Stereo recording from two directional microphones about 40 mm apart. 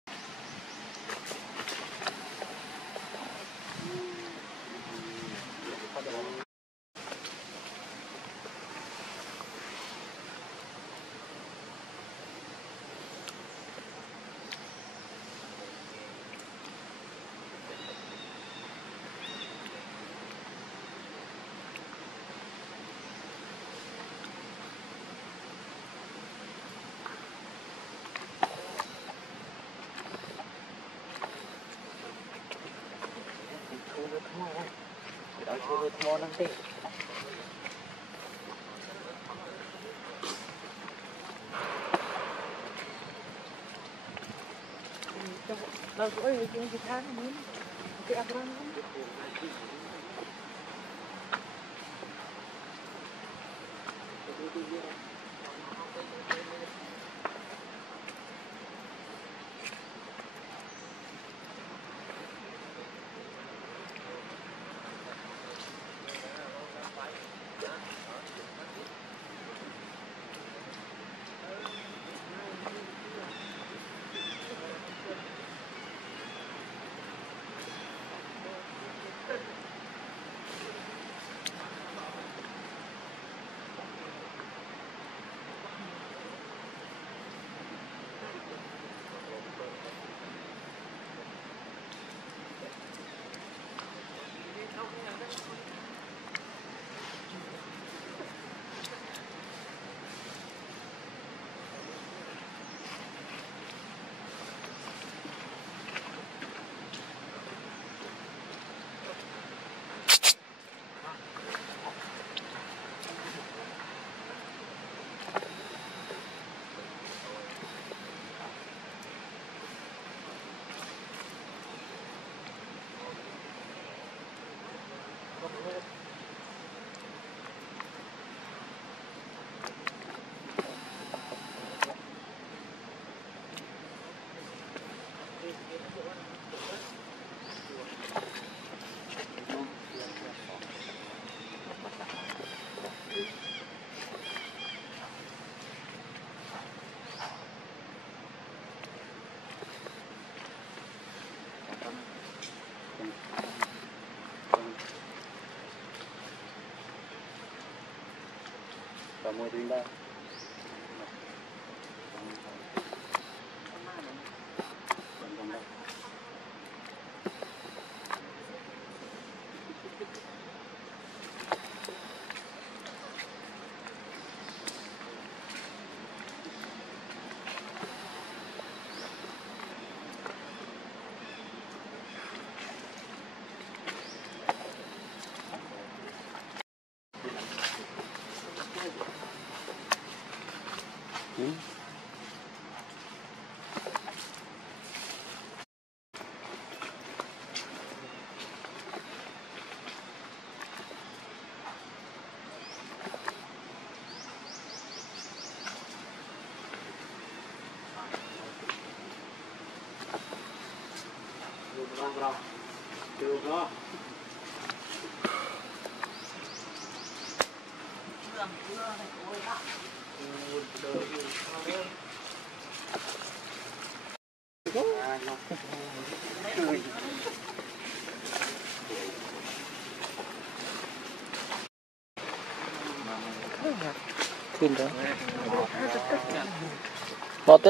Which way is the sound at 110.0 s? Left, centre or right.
Centre.